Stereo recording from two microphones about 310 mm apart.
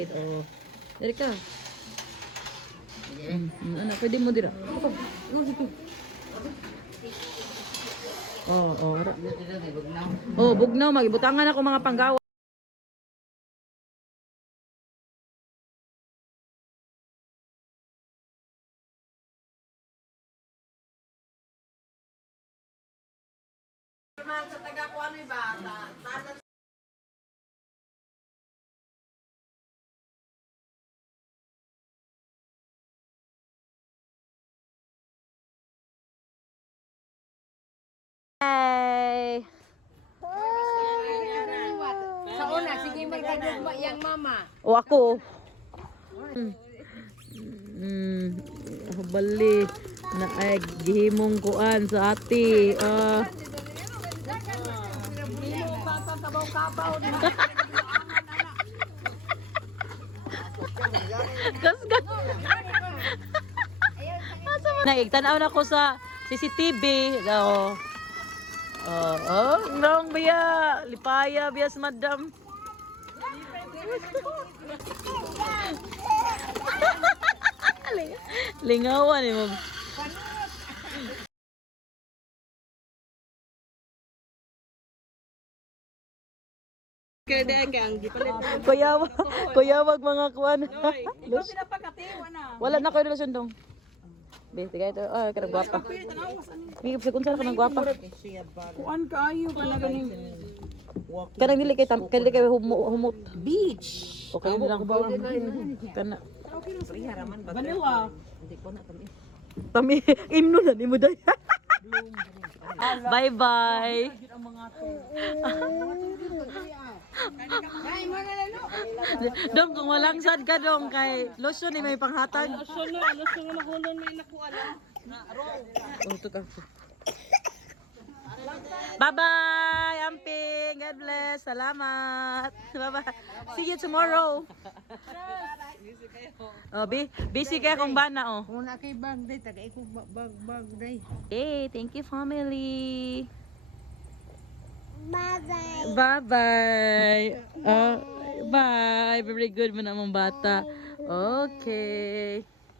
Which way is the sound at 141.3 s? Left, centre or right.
Centre.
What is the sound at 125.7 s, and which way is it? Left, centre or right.
Speech, left.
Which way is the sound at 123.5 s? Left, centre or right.
Centre.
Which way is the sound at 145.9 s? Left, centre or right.
Centre.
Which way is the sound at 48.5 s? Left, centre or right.
Centre.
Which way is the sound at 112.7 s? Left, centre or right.
Centre.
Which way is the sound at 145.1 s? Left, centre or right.
Centre.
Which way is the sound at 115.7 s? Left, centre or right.
Left.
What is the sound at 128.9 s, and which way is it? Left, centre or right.
Speech, centre.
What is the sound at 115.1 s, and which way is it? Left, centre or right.
Speech, centre.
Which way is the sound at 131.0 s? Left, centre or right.
Centre.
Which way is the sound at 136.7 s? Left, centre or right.
Centre.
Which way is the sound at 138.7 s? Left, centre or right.
Centre.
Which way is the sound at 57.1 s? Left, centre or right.
Centre.